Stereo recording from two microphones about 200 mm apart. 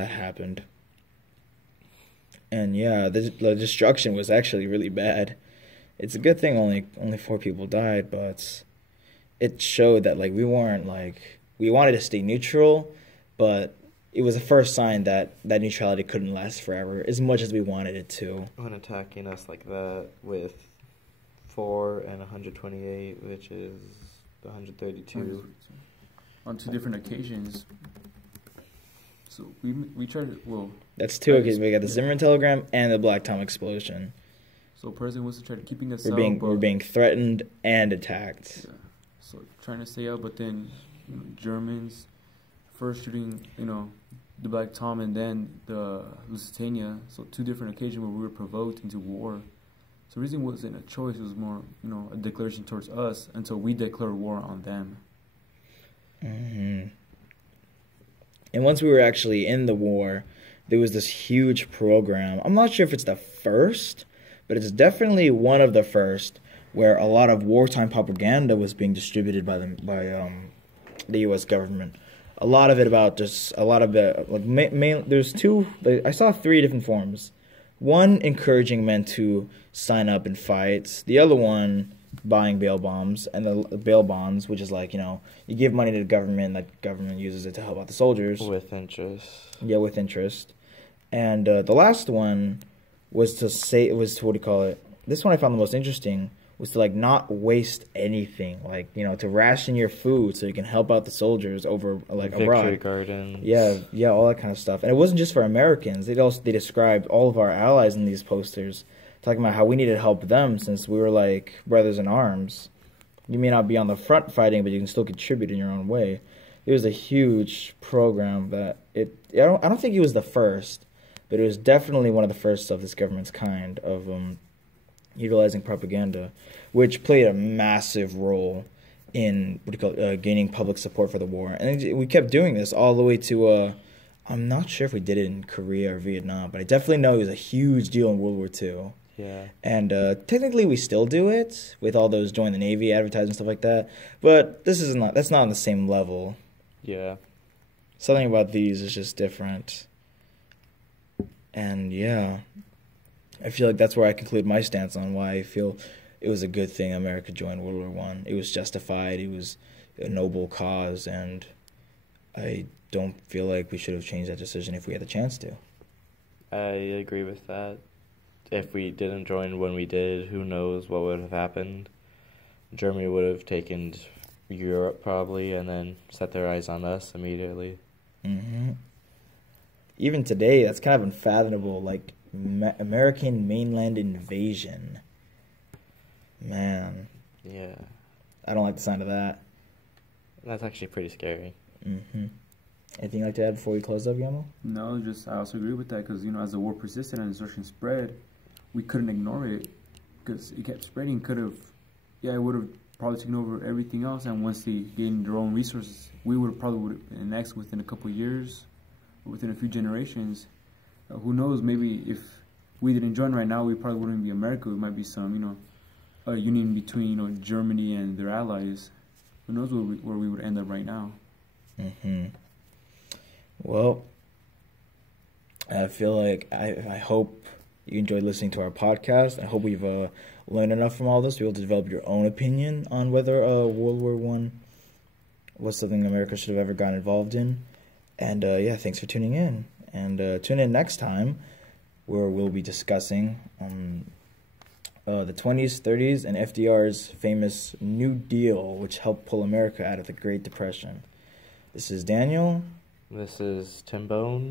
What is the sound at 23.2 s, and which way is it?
Speech, 30° left (ahead or behind).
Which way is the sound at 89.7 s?
35° right (ahead or behind).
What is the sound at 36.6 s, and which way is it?
Speech, 35° right (ahead or behind).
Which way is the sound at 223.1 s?
40° right (ahead or behind).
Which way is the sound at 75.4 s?
40° right (ahead or behind).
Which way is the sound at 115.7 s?
35° right (ahead or behind).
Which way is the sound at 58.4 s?
35° right (ahead or behind).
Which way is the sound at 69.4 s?
40° right (ahead or behind).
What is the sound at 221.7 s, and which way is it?
Speech, 35° right (ahead or behind).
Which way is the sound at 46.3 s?
20° right (ahead or behind).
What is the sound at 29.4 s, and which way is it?
Speech, 20° right (ahead or behind).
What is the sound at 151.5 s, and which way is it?
Speech, 35° right (ahead or behind).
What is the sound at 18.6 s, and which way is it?
Speech, 30° left (ahead or behind).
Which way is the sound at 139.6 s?
35° right (ahead or behind).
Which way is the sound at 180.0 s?
35° right (ahead or behind).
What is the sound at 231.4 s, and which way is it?
Speech, 40° right (ahead or behind).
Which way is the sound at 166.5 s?
30° left (ahead or behind).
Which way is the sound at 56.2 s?
35° right (ahead or behind).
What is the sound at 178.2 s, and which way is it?
Speech, 35° right (ahead or behind).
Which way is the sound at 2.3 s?
35° right (ahead or behind).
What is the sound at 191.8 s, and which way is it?
Speech, 35° right (ahead or behind).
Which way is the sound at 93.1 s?
35° right (ahead or behind).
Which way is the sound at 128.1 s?
45° right (ahead or behind).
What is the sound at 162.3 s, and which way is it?
Speech, 35° right (ahead or behind).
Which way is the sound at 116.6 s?
30° right (ahead or behind).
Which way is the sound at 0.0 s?
35° right (ahead or behind).